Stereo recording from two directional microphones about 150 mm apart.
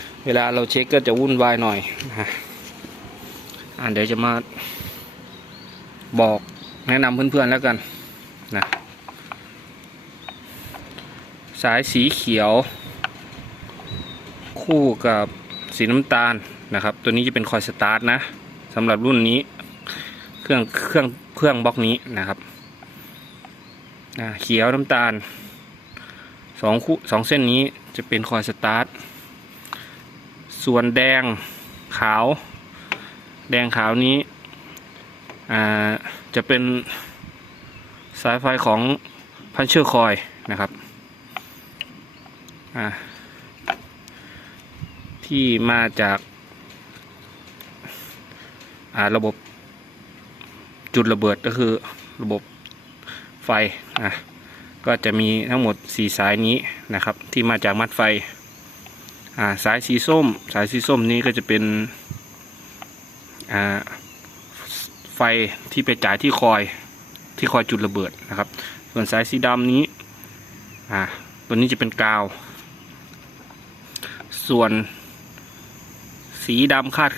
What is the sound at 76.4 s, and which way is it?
Speech, 10° right (ahead or behind).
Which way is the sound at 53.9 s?
15° right (ahead or behind).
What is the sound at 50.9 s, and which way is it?
Speech, 15° right (ahead or behind).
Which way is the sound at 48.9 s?
10° right (ahead or behind).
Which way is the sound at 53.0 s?
15° right (ahead or behind).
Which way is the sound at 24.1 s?
15° right (ahead or behind).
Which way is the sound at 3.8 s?
30° right (ahead or behind).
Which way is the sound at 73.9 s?
15° right (ahead or behind).